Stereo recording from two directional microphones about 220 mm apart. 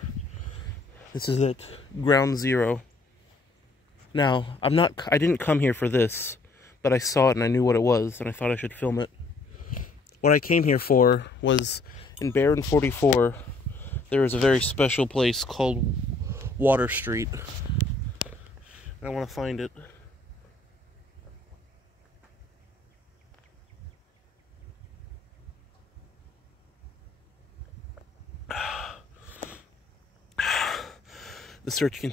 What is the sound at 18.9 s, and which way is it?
Speech, centre (ahead or behind).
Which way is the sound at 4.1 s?
20° left (ahead or behind).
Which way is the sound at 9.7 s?
40° left (ahead or behind).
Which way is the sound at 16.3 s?
10° right (ahead or behind).